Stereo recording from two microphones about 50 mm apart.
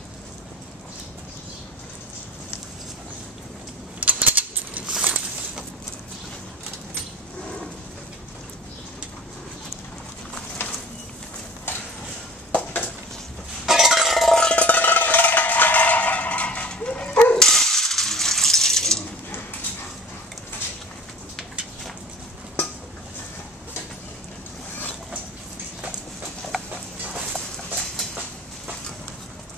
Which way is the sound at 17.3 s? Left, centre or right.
Centre.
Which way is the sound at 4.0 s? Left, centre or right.
Right.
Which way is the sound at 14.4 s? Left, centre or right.
Left.